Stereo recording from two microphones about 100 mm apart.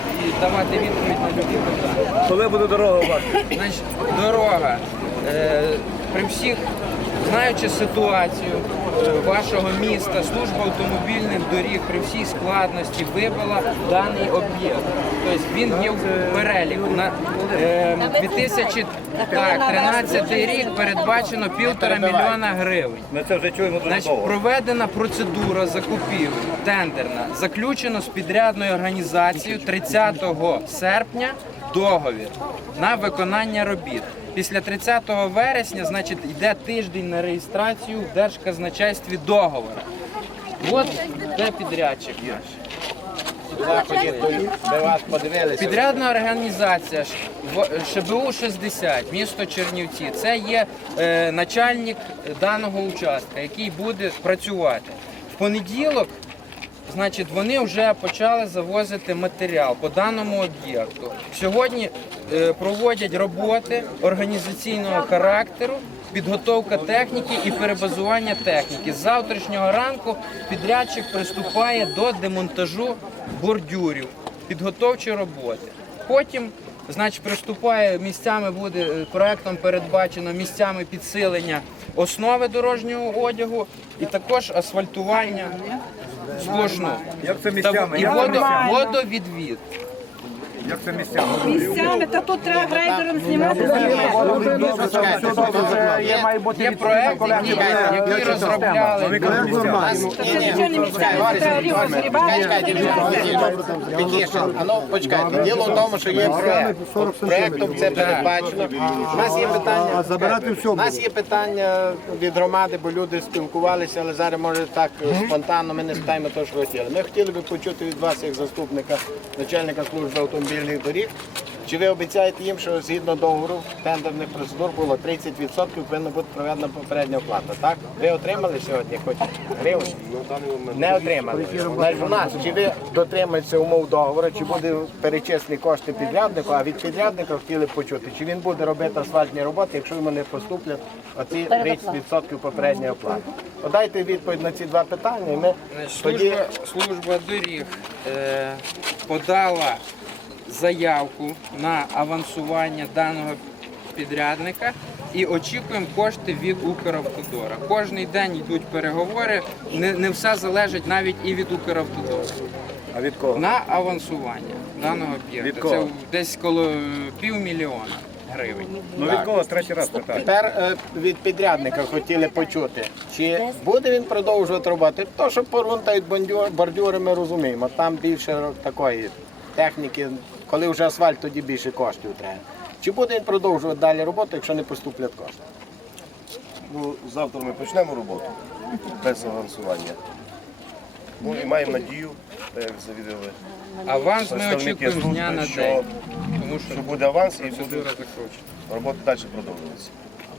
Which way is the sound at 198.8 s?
10° right (ahead or behind).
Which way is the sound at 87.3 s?
25° right (ahead or behind).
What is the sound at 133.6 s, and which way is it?
Speech, 25° right (ahead or behind).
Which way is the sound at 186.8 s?
5° right (ahead or behind).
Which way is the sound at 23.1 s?
15° right (ahead or behind).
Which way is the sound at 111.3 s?
30° right (ahead or behind).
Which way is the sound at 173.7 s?
30° right (ahead or behind).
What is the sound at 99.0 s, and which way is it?
Speech, 20° right (ahead or behind).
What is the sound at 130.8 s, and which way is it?
Speech, 20° right (ahead or behind).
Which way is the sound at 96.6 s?
5° right (ahead or behind).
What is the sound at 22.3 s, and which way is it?
Speech, 5° right (ahead or behind).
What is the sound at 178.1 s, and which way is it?
Speech, 35° right (ahead or behind).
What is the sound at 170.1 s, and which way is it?
Speech, 65° right (ahead or behind).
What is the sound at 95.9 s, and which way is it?
Speech, 45° left (ahead or behind).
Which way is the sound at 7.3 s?
5° right (ahead or behind).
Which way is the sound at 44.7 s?
25° right (ahead or behind).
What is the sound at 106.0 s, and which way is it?
Speech, 30° right (ahead or behind).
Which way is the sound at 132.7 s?
30° right (ahead or behind).